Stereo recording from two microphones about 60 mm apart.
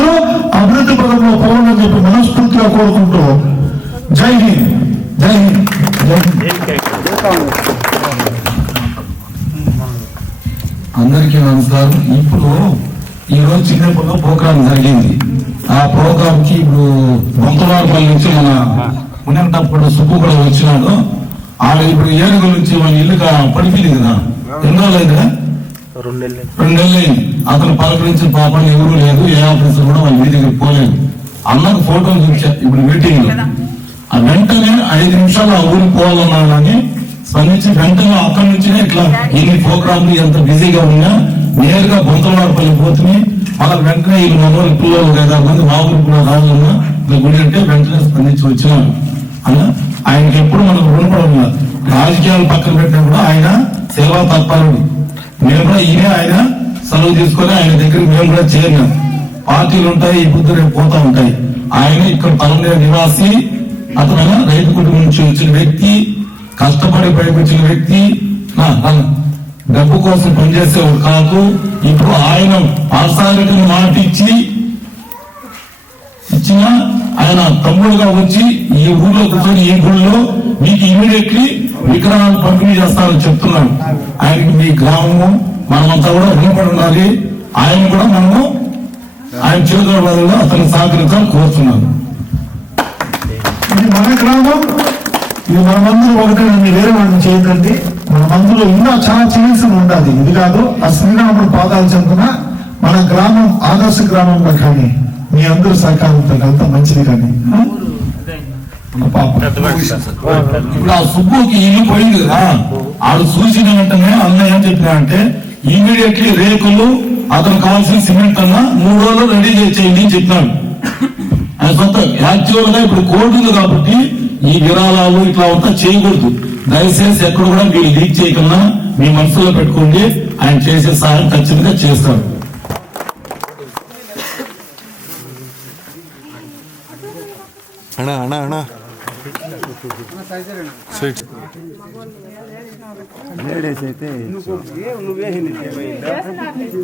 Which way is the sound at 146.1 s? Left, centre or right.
Left.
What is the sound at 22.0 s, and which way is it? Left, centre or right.
A man's voice, left.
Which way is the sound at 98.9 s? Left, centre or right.
Left.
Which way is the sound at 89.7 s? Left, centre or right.
Left.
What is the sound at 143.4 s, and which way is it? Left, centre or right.
Speech, left.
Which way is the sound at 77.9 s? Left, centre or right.
Left.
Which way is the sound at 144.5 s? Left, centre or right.
Left.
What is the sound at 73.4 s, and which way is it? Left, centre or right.
A woman's voice, left.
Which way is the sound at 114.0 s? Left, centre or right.
Centre.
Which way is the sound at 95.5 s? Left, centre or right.
Centre.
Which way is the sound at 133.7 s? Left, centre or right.
Centre.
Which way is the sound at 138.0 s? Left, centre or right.
Centre.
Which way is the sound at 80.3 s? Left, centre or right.
Left.